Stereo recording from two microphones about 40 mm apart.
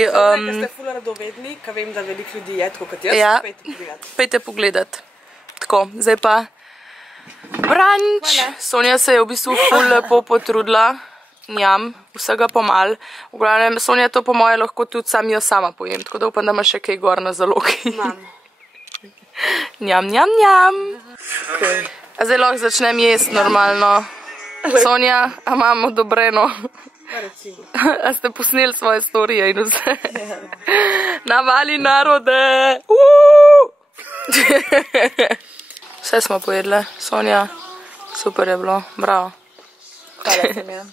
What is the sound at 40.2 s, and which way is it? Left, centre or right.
A woman's voice, centre.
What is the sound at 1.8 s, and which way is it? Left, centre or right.
Speech, centre.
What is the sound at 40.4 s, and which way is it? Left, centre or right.
Speech, right.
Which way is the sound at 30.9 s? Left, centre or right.
Centre.